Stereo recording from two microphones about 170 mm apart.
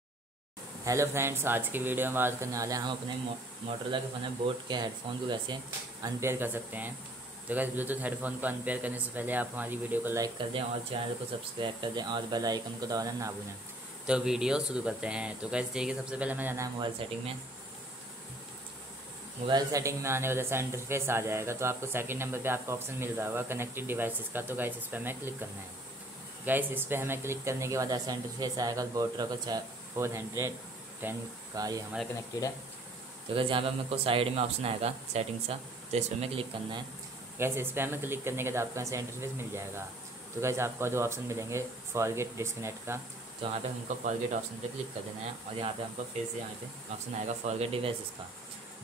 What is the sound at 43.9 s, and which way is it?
Speech, 45° right (ahead or behind).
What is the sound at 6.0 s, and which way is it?
A man's voice, 15° right (ahead or behind).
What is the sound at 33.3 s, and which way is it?
Speech, 30° right (ahead or behind).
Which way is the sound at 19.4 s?
20° right (ahead or behind).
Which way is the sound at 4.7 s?
25° right (ahead or behind).